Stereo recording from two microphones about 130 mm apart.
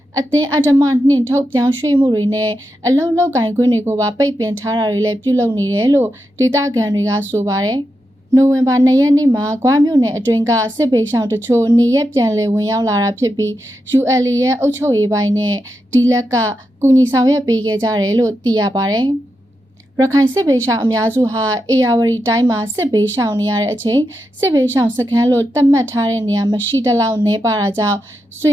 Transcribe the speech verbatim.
အသင်းအဓမ္မနှင်ထုတ်ပြောင်းရွှေ့မှုတွေနဲ့အလုံလောက်ကင်ခွင့်တွေကိုပါပိတ်ပင်ထားတာတွေလည်းပြုလုပ်နေတယ်လို့ဒေသခံတွေကဆိုပါတယ်။နိုဝင်ဘာ၂ရက်နေ့မှာဂွမြို့နယ်အတွင်းကစစ်ဘေးရှောင်တချို့နေရက်ပြန်လည်ဝင်ရောက်လာတာဖြစ်ပြီး ယူ အယ် အေ ရဲ့အုပ်ချုပ်ရေးပိုင်းနဲ့ဒီလက်ကကူညီဆောင်ရွက်ပေးခဲ့ကြတယ်လို့သိရပါတယ်။ရခိုင်စစ်ဘေးရှောင်အများစုဟာအေယာဝတီတိုင်းမှာစစ်ဘေးရှောင်နေရတဲ့အချိန်စစ်ဘေးရှောင်စခန်းလို့သတ်မှတ်ထားတဲ့နေရာမရှိတလောက်နှဲပါတာကြောင့်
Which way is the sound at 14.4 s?
25° right (ahead or behind).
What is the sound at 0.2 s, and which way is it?
A woman's voice, 25° right (ahead or behind).